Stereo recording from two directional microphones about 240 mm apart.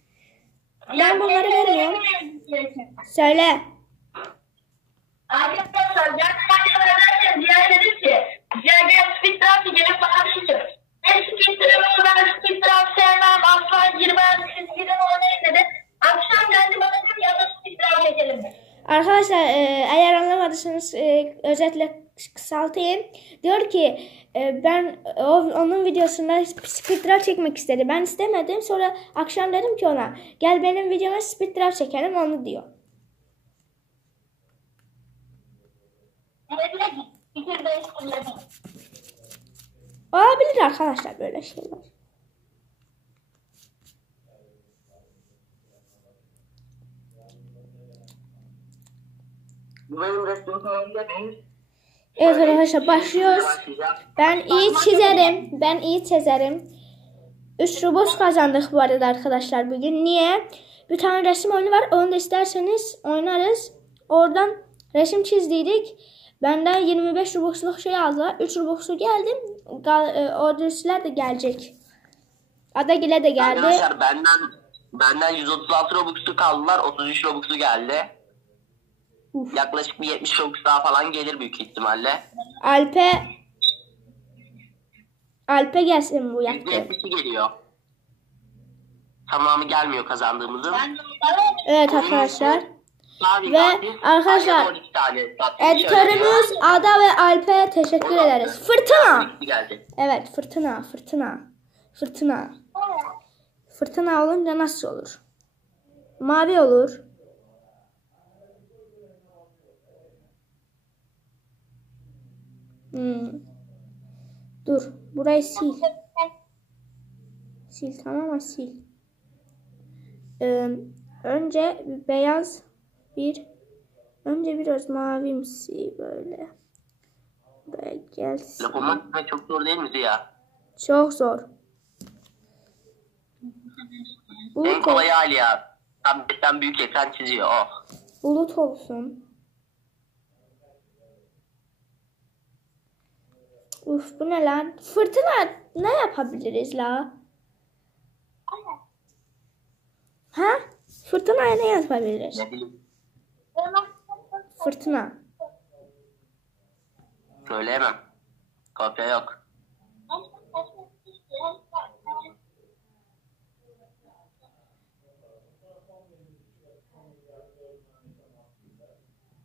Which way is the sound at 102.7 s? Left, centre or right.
Right.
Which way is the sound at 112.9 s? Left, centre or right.
Centre.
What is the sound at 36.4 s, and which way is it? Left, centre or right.
A woman's voice, centre.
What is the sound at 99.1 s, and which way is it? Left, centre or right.
A man's voice, centre.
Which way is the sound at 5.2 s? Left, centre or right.
Centre.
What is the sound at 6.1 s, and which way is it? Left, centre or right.
A man's voice, left.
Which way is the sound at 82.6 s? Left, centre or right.
Centre.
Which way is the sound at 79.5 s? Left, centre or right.
Right.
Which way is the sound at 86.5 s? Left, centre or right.
Centre.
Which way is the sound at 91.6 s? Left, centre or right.
Centre.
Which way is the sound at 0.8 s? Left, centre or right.
Centre.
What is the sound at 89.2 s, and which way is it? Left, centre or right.
A man's voice, centre.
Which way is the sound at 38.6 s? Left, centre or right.
Centre.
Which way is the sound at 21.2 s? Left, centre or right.
Centre.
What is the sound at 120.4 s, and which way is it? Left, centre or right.
A woman's voice, centre.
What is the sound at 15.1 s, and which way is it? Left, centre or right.
A woman's voice, left.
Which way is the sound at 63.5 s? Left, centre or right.
Centre.